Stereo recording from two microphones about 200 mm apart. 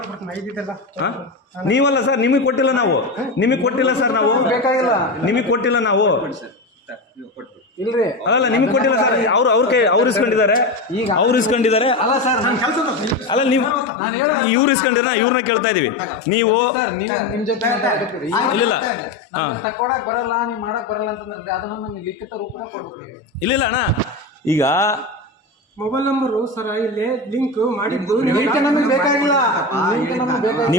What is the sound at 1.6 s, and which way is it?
A man's voice, 60° left (ahead or behind).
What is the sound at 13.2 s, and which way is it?
Speech, 30° left (ahead or behind).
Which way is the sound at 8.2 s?
60° left (ahead or behind).